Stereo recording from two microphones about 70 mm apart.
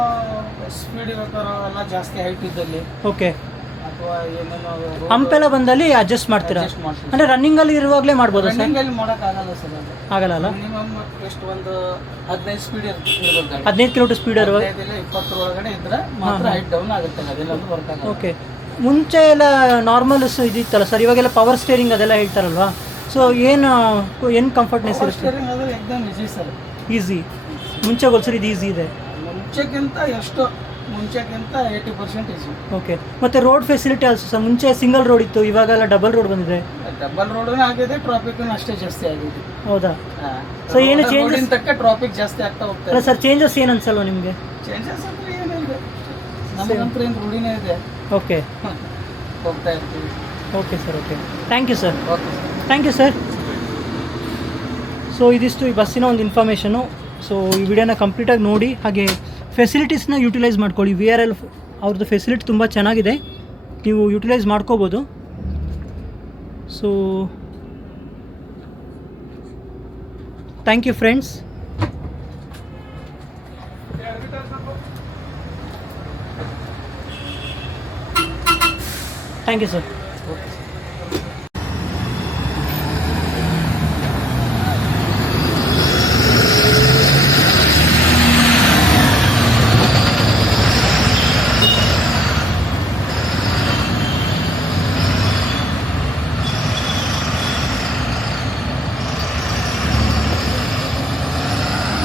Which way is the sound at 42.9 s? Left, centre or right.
Left.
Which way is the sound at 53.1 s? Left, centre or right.
Right.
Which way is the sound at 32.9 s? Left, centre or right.
Centre.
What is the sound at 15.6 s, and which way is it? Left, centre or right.
A woman's voice, centre.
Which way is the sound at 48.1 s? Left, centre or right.
Left.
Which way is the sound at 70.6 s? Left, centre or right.
Centre.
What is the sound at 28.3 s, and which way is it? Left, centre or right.
A woman's voice, centre.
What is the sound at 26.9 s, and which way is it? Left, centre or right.
Speech, centre.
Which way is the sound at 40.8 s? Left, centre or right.
Left.